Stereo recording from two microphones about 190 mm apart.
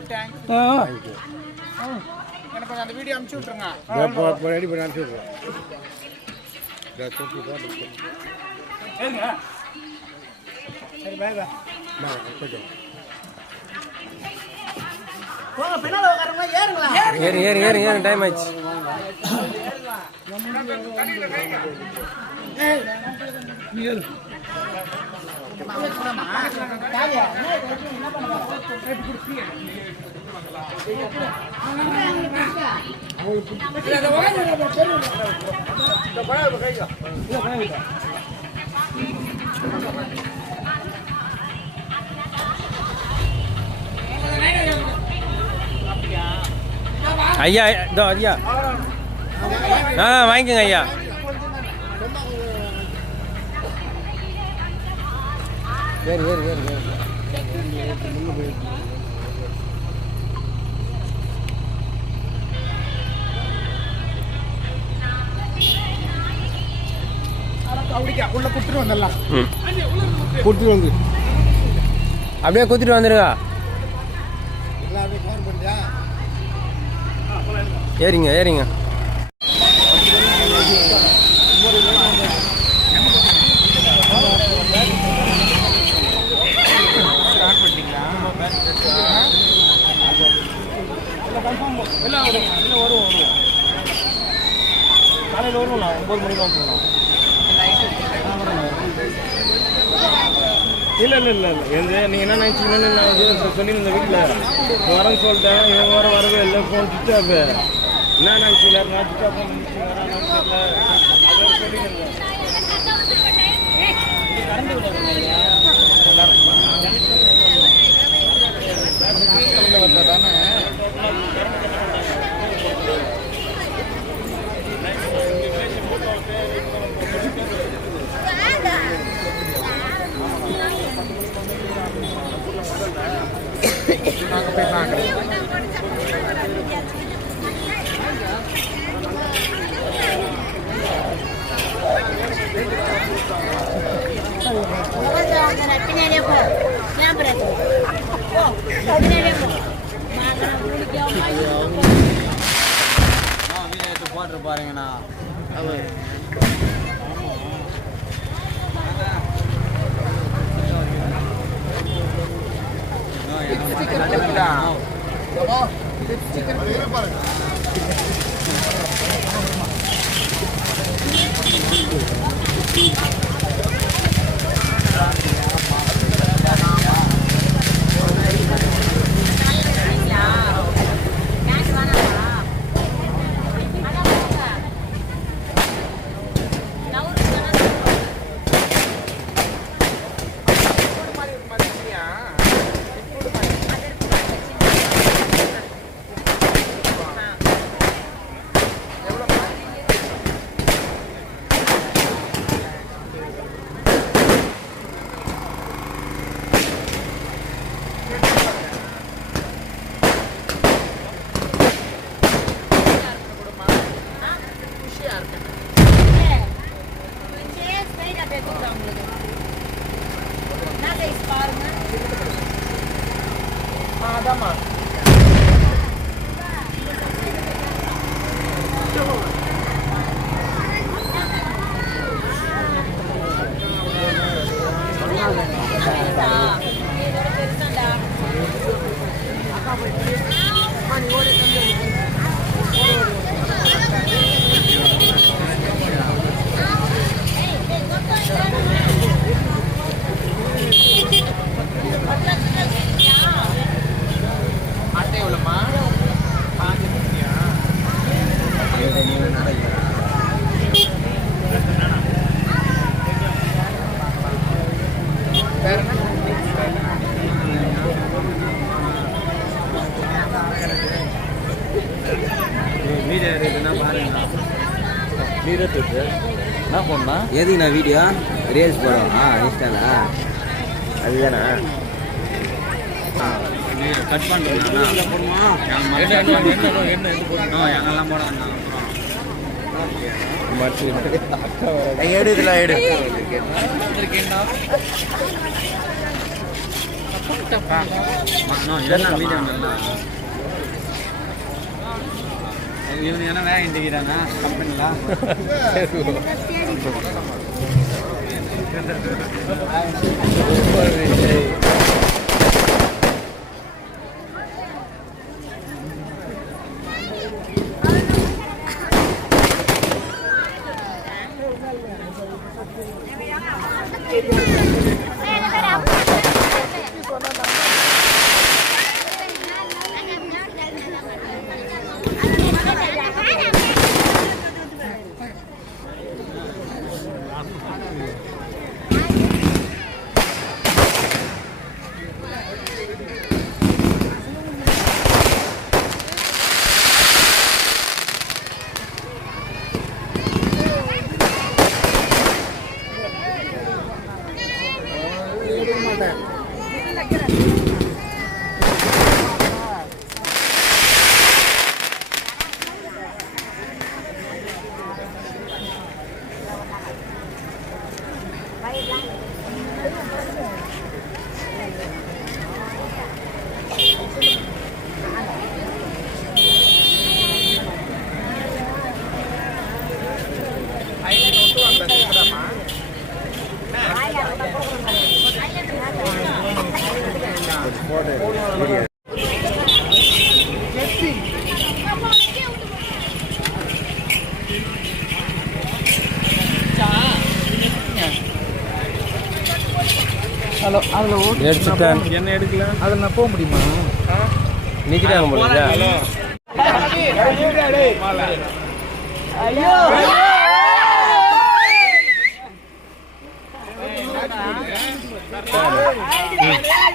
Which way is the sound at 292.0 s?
15° left (ahead or behind).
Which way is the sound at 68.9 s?
25° left (ahead or behind).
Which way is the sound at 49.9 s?
5° right (ahead or behind).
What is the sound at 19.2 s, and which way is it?
Speech, 30° left (ahead or behind).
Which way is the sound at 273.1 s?
65° left (ahead or behind).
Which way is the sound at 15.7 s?
15° left (ahead or behind).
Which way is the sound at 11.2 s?
45° left (ahead or behind).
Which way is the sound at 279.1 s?
65° left (ahead or behind).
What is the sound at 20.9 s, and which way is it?
Speech, 65° left (ahead or behind).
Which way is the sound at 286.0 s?
60° right (ahead or behind).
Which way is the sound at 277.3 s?
90° left.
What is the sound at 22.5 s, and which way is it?
Speech, 45° right (ahead or behind).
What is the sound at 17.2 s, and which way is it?
Speech, 10° right (ahead or behind).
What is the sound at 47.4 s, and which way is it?
Speech, centre (ahead or behind).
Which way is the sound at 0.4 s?
30° left (ahead or behind).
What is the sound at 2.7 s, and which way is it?
Speech, 5° right (ahead or behind).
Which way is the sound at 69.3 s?
5° left (ahead or behind).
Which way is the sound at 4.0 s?
50° right (ahead or behind).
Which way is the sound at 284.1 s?
70° right (ahead or behind).